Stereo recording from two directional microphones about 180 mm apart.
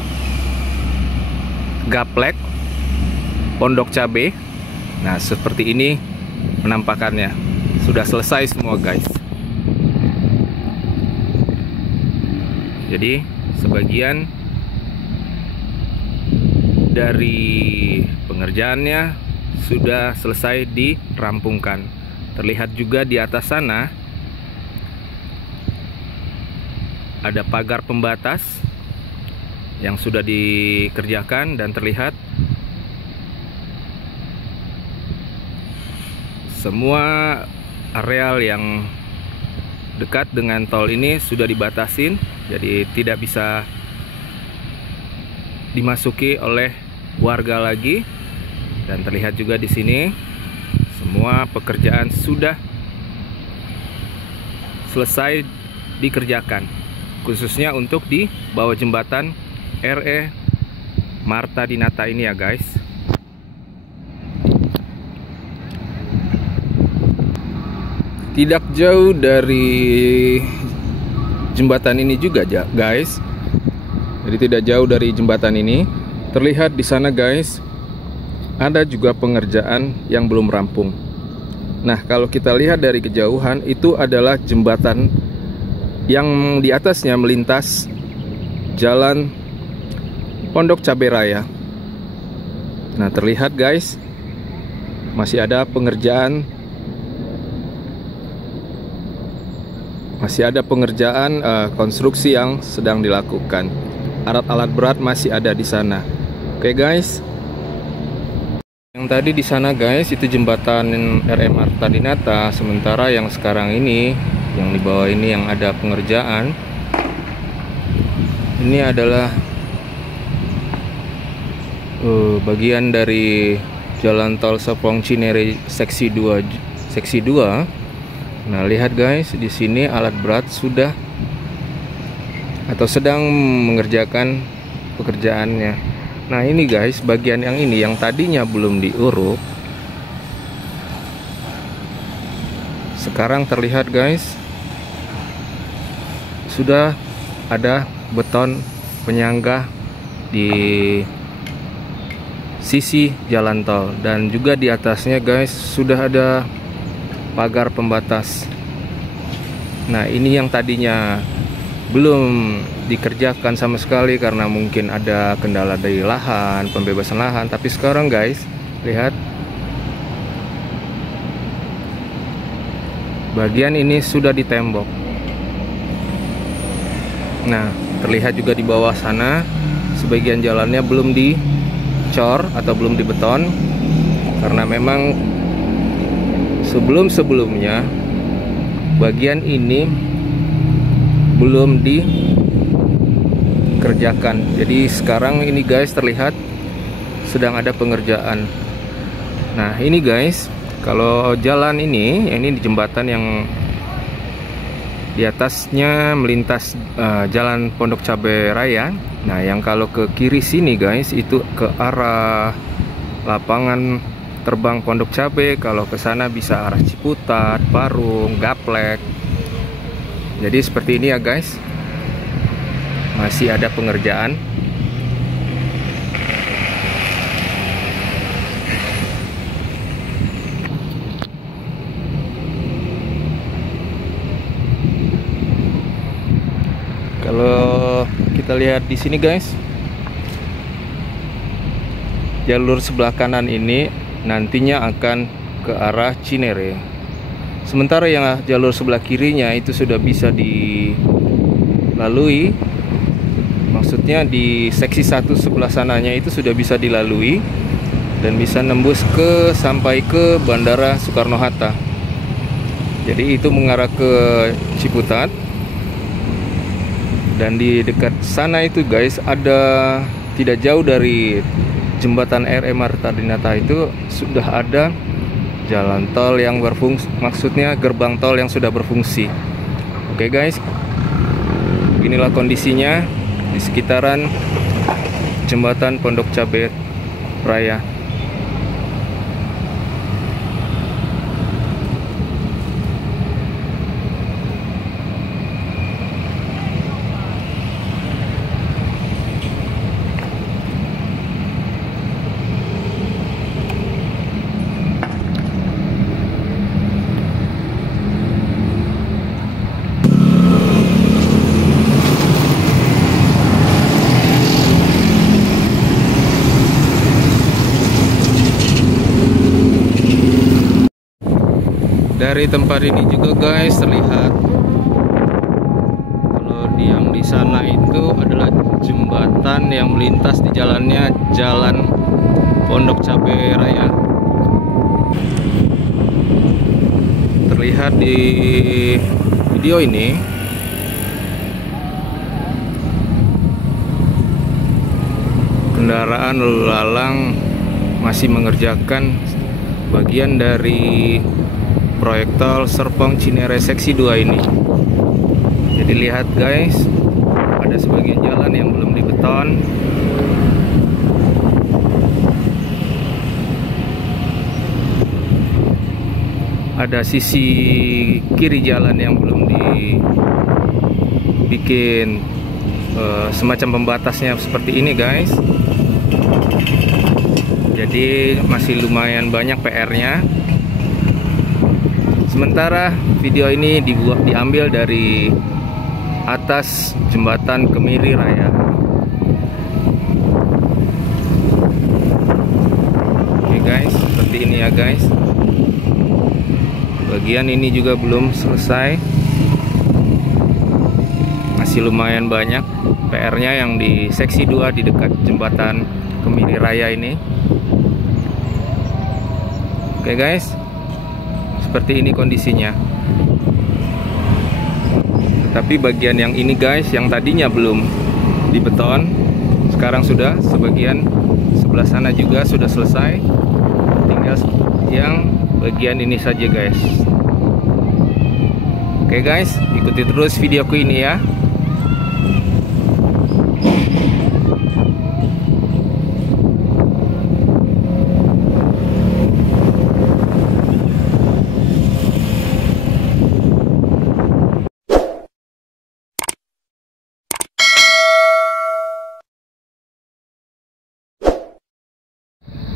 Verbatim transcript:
gaplek, pondok cabe. Nah, seperti ini penampakannya. Sudah selesai semua, guys. Jadi sebagian dari pengerjaannya sudah selesai dirampungkan. Terlihat juga di atas sana ada pagar pembatas yang sudah dikerjakan dan terlihat semua areal yang dekat dengan tol ini sudah dibatasin, jadi tidak bisa dimasuki oleh warga lagi. Dan terlihat juga di sini semua pekerjaan sudah selesai dikerjakan, khususnya untuk di bawah jembatan R E Marta Dinata ini ya, guys. Tidak jauh dari jembatan ini juga, guys. Jadi tidak jauh dari jembatan ini, terlihat di sana, guys, ada juga pengerjaan yang belum rampung. Nah, kalau kita lihat dari kejauhan, itu adalah jembatan yang di atasnya melintas jalan Pondok Cabe Raya. Nah, terlihat, guys, masih ada pengerjaan Masih ada pengerjaan uh, konstruksi yang sedang dilakukan. Alat-alat berat masih ada di sana. Oke, guys. Yang tadi di sana, guys, itu jembatan R E Marta Dinata. Sementara yang sekarang ini, yang di bawah ini yang ada pengerjaan, ini adalah uh, bagian dari Jalan Tol Serpong Cinere seksi dua seksi dua. Nah, lihat, guys, di sini alat berat sudah atau sedang mengerjakan pekerjaannya. Nah, ini, guys, bagian yang ini yang tadinya belum diuruk, sekarang terlihat, guys, sudah ada beton penyangga di sisi jalan tol, dan juga di atasnya, guys, sudah ada pagar pembatas. Nah, ini yang tadinya belum dikerjakan sama sekali karena mungkin ada kendala dari lahan, pembebasan lahan. Tapi sekarang, guys, lihat, bagian ini sudah ditembok. Nah, terlihat juga di bawah sana sebagian jalannya belum dicor atau belum dibeton karena memang sebelum-sebelumnya bagian ini belum dikerjakan. Jadi sekarang ini, guys, terlihat sedang ada pengerjaan. Nah, ini, guys, kalau jalan ini, ini di jembatan yang di atasnya melintas uh, jalan Pondok Cabe Raya. Nah, yang kalau ke kiri sini, guys, itu ke arah lapangan terbang Pondok Cabe. Kalau ke sana bisa arah Ciputat, Parung, Gaplek. Jadi seperti ini ya, guys. Masih ada pengerjaan. Kalau kita lihat di sini guys, jalur sebelah kanan ini nantinya akan ke arah Cinere. Sementara yang jalur sebelah kirinya itu sudah bisa dilalui. Maksudnya di seksi satu sebelah sananya itu sudah bisa dilalui dan bisa nembus ke sampai ke Bandara Soekarno-Hatta. Jadi itu mengarah ke Ciputat. Dan di dekat sana itu guys, ada tidak jauh dari jembatan R M Marta Dinata itu sudah ada jalan tol yang berfungsi, maksudnya gerbang tol yang sudah berfungsi. Oke guys, inilah kondisinya di sekitaran jembatan Pondok Cabe Raya. Dari tempat ini juga guys terlihat kalau yang di sana itu adalah jembatan yang melintas di jalannya Jalan Pondok Cabe Raya. Terlihat di video ini kendaraan lalu lalang masih mengerjakan bagian dari proyek tol Serpong Cinere seksi dua ini. Jadi lihat guys, ada sebagian jalan yang belum dibeton. Ada sisi kiri jalan yang belum dibikin uh, semacam pembatasnya seperti ini guys. Jadi masih lumayan banyak P R-nya. Sementara video ini dibuat diambil dari atas jembatan Kemiri Raya. Oke guys, seperti ini ya guys. Bagian ini juga belum selesai. Masih lumayan banyak P R-nya yang di seksi dua di dekat jembatan Kemiri Raya ini. Oke guys, seperti ini kondisinya. Tetapi bagian yang ini guys, yang tadinya belum dibeton, sekarang sudah. Sebagian sebelah sana juga sudah selesai. Tinggal yang bagian ini saja guys. Oke guys, ikuti terus videoku ini ya.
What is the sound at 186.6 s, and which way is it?
Speech, 5° right (ahead or behind).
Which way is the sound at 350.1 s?
5° right (ahead or behind).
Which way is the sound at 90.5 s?
10° right (ahead or behind).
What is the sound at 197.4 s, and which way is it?
Speech, 10° right (ahead or behind).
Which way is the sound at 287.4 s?
15° right (ahead or behind).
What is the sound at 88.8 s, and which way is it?
Speech, 10° right (ahead or behind).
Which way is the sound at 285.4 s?
10° right (ahead or behind).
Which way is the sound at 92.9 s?
10° right (ahead or behind).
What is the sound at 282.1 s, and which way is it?
Speech, 5° right (ahead or behind).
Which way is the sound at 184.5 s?
10° right (ahead or behind).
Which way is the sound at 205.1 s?
10° right (ahead or behind).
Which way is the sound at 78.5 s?
5° right (ahead or behind).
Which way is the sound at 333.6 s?
5° right (ahead or behind).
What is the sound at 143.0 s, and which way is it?
Speech, centre (ahead or behind).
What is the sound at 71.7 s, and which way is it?
Speech, 5° left (ahead or behind).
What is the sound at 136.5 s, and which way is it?
Speech, 10° right (ahead or behind).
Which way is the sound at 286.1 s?
5° right (ahead or behind).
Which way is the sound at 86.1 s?
10° right (ahead or behind).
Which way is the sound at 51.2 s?
15° left (ahead or behind).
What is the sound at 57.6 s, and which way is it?
Speech, 15° left (ahead or behind).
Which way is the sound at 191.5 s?
15° right (ahead or behind).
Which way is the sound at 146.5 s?
5° right (ahead or behind).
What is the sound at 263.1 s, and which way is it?
Speech, 5° right (ahead or behind).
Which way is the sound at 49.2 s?
15° left (ahead or behind).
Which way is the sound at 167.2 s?
5° right (ahead or behind).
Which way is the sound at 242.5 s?
Centre (ahead or behind).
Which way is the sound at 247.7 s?
Centre (ahead or behind).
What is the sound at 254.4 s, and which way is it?
Speech, 5° right (ahead or behind).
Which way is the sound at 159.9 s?
5° right (ahead or behind).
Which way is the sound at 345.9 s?
5° right (ahead or behind).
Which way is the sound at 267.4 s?
5° right (ahead or behind).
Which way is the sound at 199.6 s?
10° right (ahead or behind).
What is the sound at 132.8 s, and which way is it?
Speech, centre (ahead or behind).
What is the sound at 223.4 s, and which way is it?
Speech, 5° right (ahead or behind).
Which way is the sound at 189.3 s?
15° right (ahead or behind).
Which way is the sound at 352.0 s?
5° right (ahead or behind).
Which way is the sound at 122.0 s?
Centre (ahead or behind).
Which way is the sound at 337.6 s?
5° right (ahead or behind).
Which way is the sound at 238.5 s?
Centre (ahead or behind).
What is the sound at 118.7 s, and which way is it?
Speech, centre (ahead or behind).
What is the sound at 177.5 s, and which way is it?
Speech, centre (ahead or behind).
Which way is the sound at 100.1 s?
5° right (ahead or behind).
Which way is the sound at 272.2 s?
5° right (ahead or behind).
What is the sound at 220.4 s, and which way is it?
Speech, 5° right (ahead or behind).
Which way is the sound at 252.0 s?
5° right (ahead or behind).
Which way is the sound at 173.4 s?
10° right (ahead or behind).